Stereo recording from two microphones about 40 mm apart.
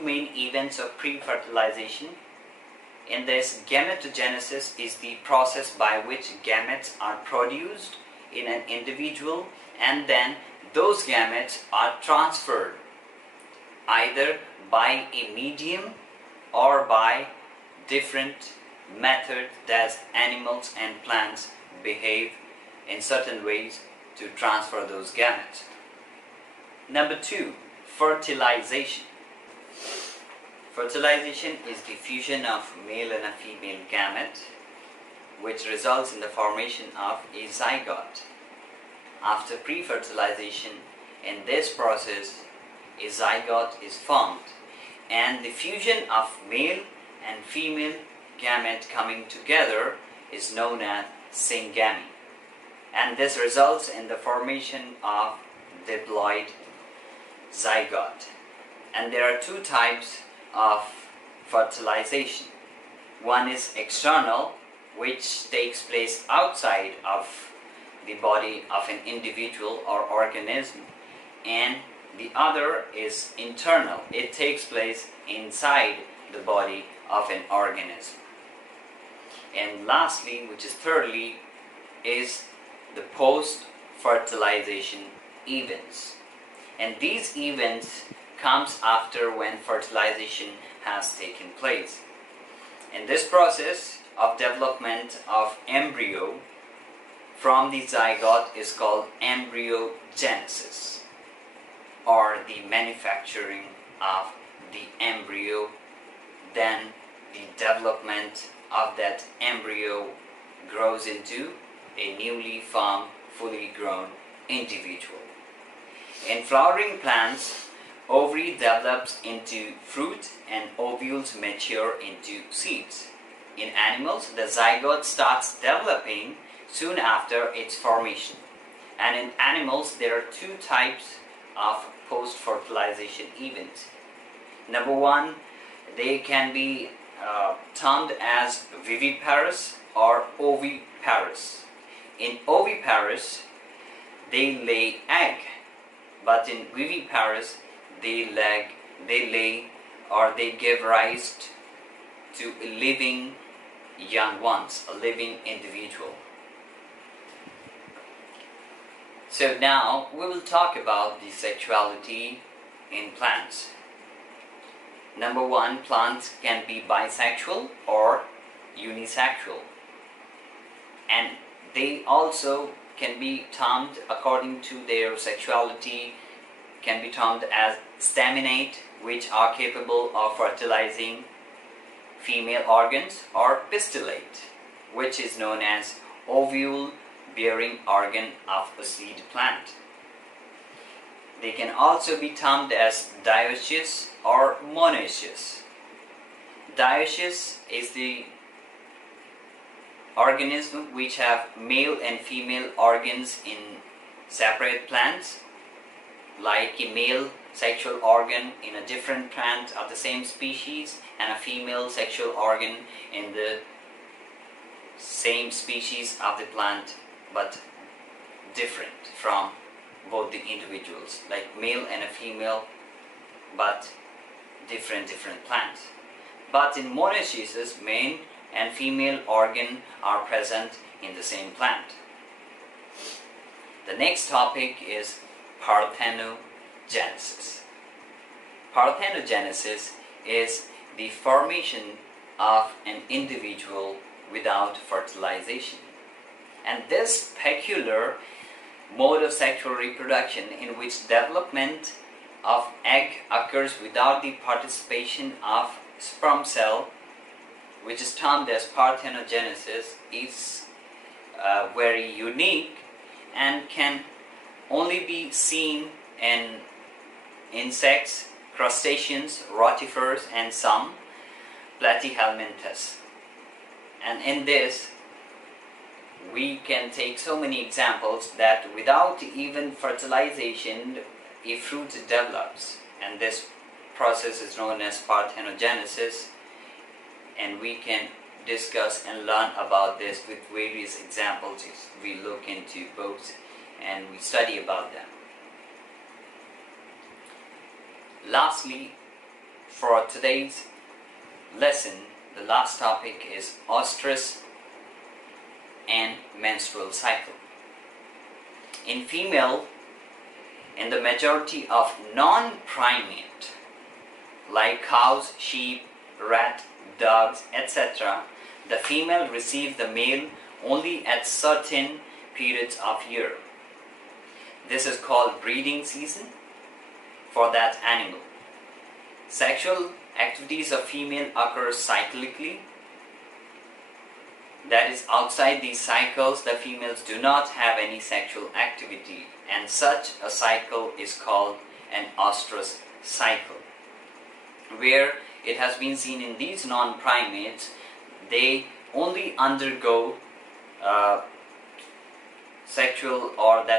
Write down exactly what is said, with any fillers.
main events of pre-fertilization. In this, gametogenesis is the process by which gametes are produced in an individual, and then those gametes are transferred either by a medium or by different methods that animals and plants behave in certain ways to transfer those gametes. Number two, fertilization. Fertilization is the fusion of male and a female gamete, which results in the formation of a zygote. After pre-fertilization, in this process, a zygote is formed, and the fusion of male and female gamete coming together is known as syngamy, and this results in the formation of diploid zygote. And there are two types of fertilization. One is external, which takes place outside of the body of an individual or organism, and the other is internal. It takes place inside the body of an organism. And lastly, which is thirdly, is the post-fertilization events. And these events comes after when fertilization has taken place. In this process of development of embryo from the zygote is called embryogenesis, or the manufacturing of the embryo, then the development of that embryo grows into a newly formed, fully grown individual. In flowering plants, ovary develops into fruit and ovules mature into seeds. In animals, the zygote starts developing soon after its formation. And in animals, there are two types of post-fertilization events. Number one, they can be uh, termed as viviparous or oviparous. In oviparous, they lay egg, but in viviparous, they lay, they lay or they give rise to living young ones, a living individual. So now we will talk about the sexuality in plants. Number one, plants can be bisexual or unisexual, and they also can be termed, according to their sexuality, can be termed as staminate, which are capable of fertilizing female organs, or pistillate, which is known as ovule bearing organ of a seed plant. They can also be termed as dioecious or monoecious. Dioecious is the organism which have male and female organs in separate plants, like a male sexual organ in a different plant of the same species and a female sexual organ in the same species of the plant but different from both the individuals, like male and a female but different different plants. But in monoecious, male and female organ are present in the same plant. The next topic is parthenogenesis. Parthenogenesis is the formation of an individual without fertilization. And this peculiar mode of sexual reproduction, in which development of egg occurs without the participation of sperm cell, which is termed as parthenogenesis, is uh, very unique and can only be seen in insects, crustaceans, rotifers, and some platyhelminthes. And in this, we can take so many examples that without even fertilization, a fruit develops, and this process is known as parthenogenesis, and we can discuss and learn about this with various examples if we look into books and we study about them. Lastly, for today's lesson, the last topic is oestrus and menstrual cycle. In female, in the majority of non-primate, like cows, sheep, rat, dogs, et cetera, the female receives the male only at certain periods of year. This is called breeding season for that animal. Sexual activities of female occur cyclically. That is, outside these cycles, the females do not have any sexual activity, and such a cycle is called an oestrus cycle, where it has been seen in these non-primates, they only undergo uh, sexual or that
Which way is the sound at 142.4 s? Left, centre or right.
Centre.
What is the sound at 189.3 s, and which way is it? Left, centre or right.
Speech, centre.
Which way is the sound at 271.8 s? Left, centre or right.
Centre.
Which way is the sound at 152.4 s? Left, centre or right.
Centre.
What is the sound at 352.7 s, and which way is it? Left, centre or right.
Speech, centre.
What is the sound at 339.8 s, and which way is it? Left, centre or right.
Speech, centre.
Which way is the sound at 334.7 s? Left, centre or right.
Centre.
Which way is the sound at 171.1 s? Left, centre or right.
Centre.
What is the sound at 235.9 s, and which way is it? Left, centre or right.
Speech, centre.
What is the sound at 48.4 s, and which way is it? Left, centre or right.
A man's voice, centre.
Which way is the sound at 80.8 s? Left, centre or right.
Centre.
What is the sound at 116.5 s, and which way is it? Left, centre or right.
Speech, centre.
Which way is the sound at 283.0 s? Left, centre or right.
Centre.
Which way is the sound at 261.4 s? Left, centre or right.
Centre.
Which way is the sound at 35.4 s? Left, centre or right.
Centre.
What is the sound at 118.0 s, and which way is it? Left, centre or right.
Speech, centre.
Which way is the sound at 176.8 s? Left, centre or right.
Centre.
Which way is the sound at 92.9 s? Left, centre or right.
Centre.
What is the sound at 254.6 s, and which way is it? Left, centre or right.
Speech, centre.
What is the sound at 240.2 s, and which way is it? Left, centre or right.
Speech, centre.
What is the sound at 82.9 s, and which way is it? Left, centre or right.
Speech, centre.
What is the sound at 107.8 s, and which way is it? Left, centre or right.
Speech, centre.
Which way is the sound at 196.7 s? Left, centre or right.
Centre.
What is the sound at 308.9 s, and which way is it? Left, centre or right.
Speech, centre.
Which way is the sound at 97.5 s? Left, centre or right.
Centre.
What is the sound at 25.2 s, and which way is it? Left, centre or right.
Speech, left.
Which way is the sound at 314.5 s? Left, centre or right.
Centre.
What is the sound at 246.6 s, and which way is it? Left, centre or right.
Speech, centre.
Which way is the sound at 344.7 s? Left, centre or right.
Centre.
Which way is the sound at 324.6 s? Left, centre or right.
Centre.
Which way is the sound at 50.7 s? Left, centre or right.
Centre.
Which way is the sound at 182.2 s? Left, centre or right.
Centre.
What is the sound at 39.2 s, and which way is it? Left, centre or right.
Speech, centre.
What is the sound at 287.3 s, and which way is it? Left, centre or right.
A man's voice, centre.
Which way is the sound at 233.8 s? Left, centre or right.
Centre.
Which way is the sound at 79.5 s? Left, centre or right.
Centre.